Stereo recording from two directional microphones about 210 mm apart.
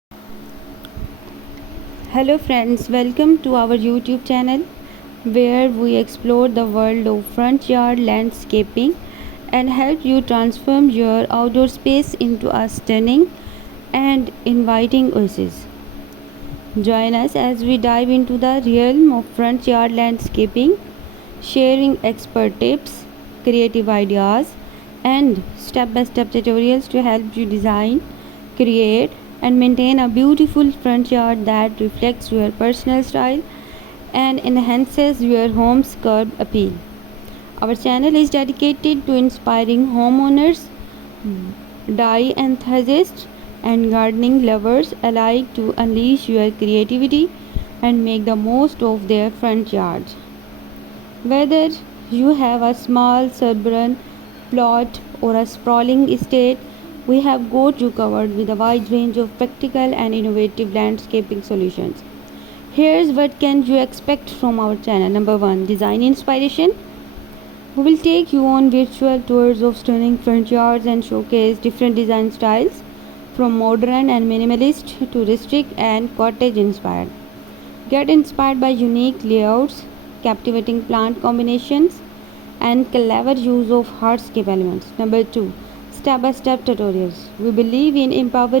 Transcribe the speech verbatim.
Hello friends, welcome to our YouTube channel where we explore the world of front yard landscaping and help you transform your outdoor space into a stunning and inviting oasis. Join us as we dive into the realm of front yard landscaping, sharing expert tips, creative ideas and step-by-step tutorials to help you design, create and maintain a beautiful front yard that reflects your personal style and enhances your home's curb appeal. Our channel is dedicated to inspiring homeowners, D I Y enthusiasts and gardening lovers alike to unleash your creativity and make the most of their front yards. Whether you have a small suburban plot or a sprawling estate, we have got you covered with a wide range of practical and innovative landscaping solutions. Here's what can you expect from our channel. Number one, design inspiration. We will take you on virtual tours of stunning front yards and showcase different design styles from modern and minimalist to rustic and cottage inspired. Get inspired by unique layouts, captivating plant combinations and clever use of hardscape elements. Number two, step-by-step tutorials. We believe in empowering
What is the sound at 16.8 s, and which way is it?
A woman's voice, 40° right (ahead or behind).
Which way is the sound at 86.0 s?
40° right (ahead or behind).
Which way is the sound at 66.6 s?
40° right (ahead or behind).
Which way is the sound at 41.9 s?
45° right (ahead or behind).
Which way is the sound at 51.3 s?
40° right (ahead or behind).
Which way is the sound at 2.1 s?
40° right (ahead or behind).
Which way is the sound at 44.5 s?
40° right (ahead or behind).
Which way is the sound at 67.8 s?
40° right (ahead or behind).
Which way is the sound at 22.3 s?
40° right (ahead or behind).